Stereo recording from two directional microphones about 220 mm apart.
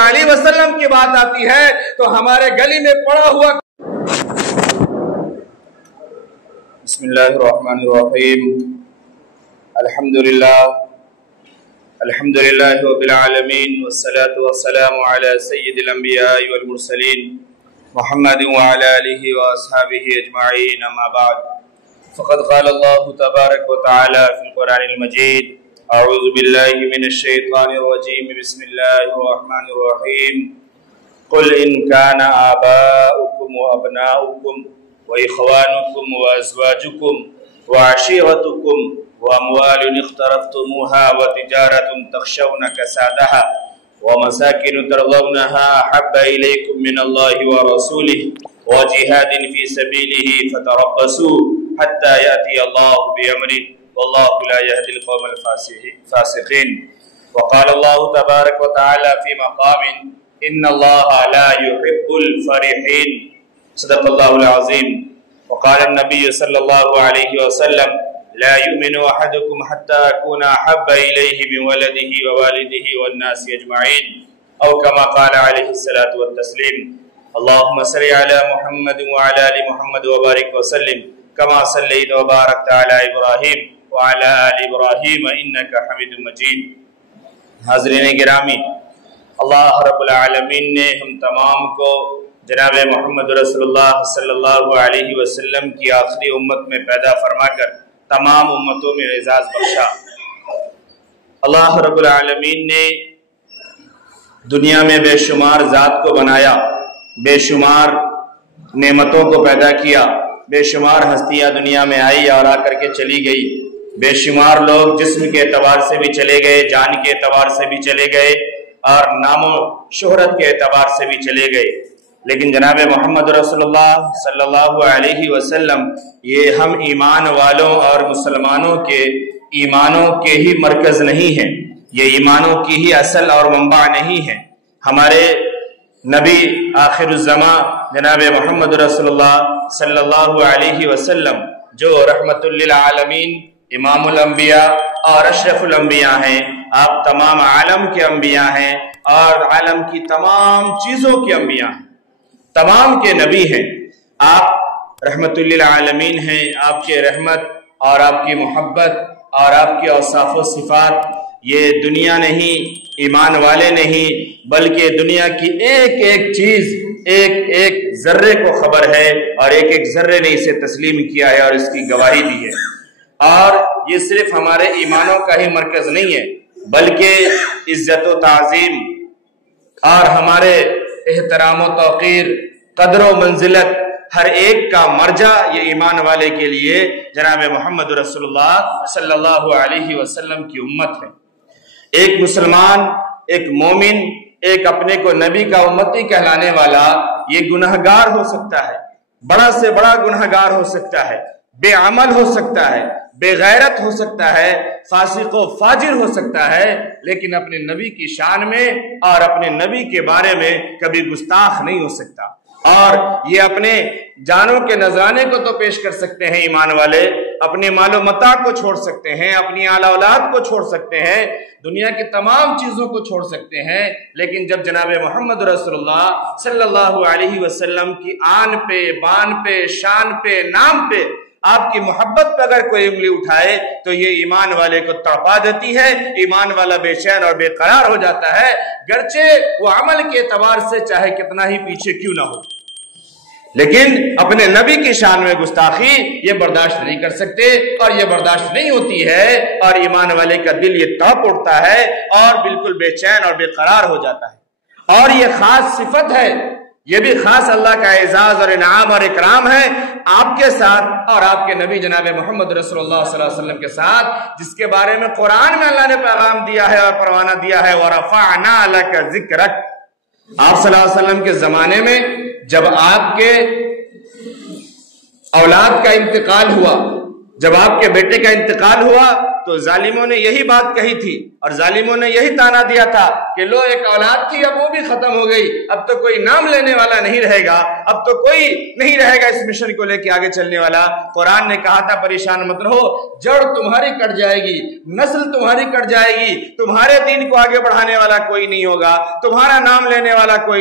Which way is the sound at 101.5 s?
55° right (ahead or behind).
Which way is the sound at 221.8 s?
45° right (ahead or behind).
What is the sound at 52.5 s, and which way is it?
A man's voice, 55° right (ahead or behind).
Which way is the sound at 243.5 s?
55° right (ahead or behind).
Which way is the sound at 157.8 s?
50° right (ahead or behind).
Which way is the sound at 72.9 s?
50° right (ahead or behind).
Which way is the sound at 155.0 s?
50° right (ahead or behind).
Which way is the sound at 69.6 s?
50° right (ahead or behind).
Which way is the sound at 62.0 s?
50° right (ahead or behind).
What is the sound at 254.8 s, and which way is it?
A man's voice, 45° right (ahead or behind).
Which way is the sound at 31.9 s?
55° right (ahead or behind).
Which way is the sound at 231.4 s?
50° right (ahead or behind).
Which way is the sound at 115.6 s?
50° right (ahead or behind).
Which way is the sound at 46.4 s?
50° right (ahead or behind).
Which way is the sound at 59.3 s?
45° right (ahead or behind).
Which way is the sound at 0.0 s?
50° right (ahead or behind).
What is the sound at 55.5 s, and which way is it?
Speech, 90° right.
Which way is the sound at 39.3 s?
50° right (ahead or behind).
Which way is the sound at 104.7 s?
50° right (ahead or behind).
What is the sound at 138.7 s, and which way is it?
A man's voice, 50° right (ahead or behind).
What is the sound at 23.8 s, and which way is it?
A man's voice, 50° right (ahead or behind).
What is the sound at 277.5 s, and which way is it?
A man's voice, 50° right (ahead or behind).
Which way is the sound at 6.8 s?
50° right (ahead or behind).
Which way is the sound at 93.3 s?
55° right (ahead or behind).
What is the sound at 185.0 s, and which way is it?
A man's voice, 55° right (ahead or behind).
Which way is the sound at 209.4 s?
55° right (ahead or behind).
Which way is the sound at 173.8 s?
45° right (ahead or behind).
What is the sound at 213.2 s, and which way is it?
A man's voice, 50° right (ahead or behind).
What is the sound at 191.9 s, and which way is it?
A man's voice, 50° right (ahead or behind).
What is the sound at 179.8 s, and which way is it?
A man's voice, 50° right (ahead or behind).